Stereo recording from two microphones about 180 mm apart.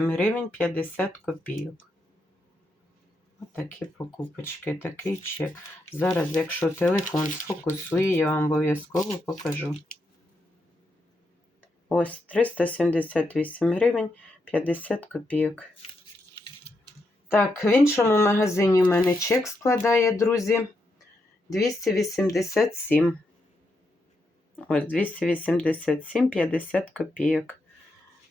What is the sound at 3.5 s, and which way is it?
Speech, 15° left (ahead or behind).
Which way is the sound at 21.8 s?
Centre (ahead or behind).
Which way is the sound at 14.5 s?
10° left (ahead or behind).